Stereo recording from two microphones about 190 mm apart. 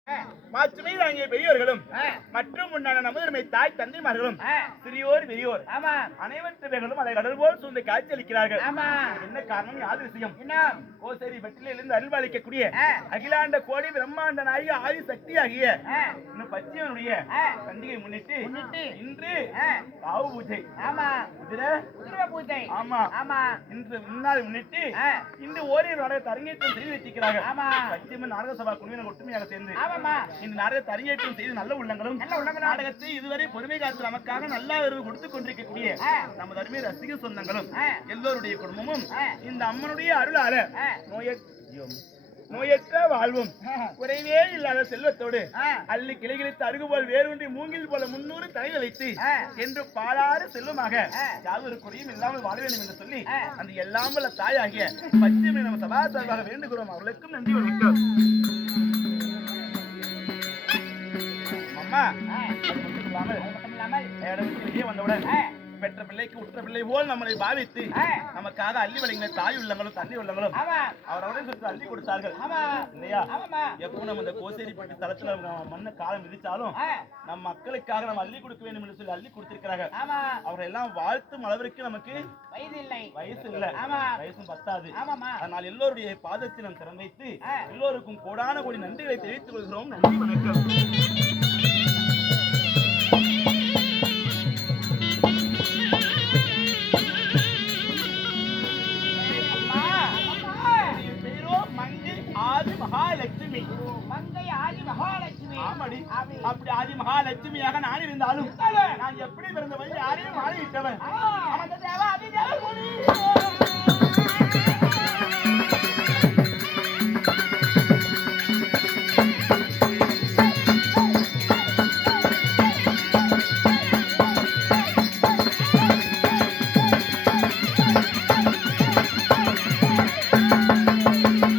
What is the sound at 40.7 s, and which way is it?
Speech, 5° left (ahead or behind).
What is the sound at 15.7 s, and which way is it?
A man's voice, 5° left (ahead or behind).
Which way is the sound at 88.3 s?
10° left (ahead or behind).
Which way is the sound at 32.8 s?
Centre (ahead or behind).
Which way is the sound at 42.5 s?
Centre (ahead or behind).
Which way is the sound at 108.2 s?
10° left (ahead or behind).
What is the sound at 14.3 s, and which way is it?
A man's voice, 5° left (ahead or behind).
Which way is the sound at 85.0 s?
Centre (ahead or behind).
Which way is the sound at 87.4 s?
5° left (ahead or behind).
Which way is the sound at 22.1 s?
Centre (ahead or behind).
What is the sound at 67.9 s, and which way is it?
Speech, 5° left (ahead or behind).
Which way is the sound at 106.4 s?
10° left (ahead or behind).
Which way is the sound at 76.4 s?
5° left (ahead or behind).